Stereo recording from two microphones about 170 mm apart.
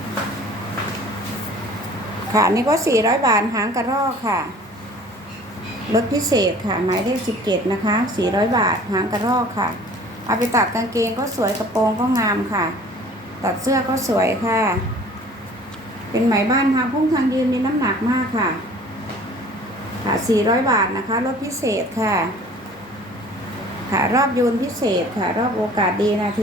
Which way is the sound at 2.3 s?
20° right (ahead or behind).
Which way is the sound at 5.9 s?
20° right (ahead or behind).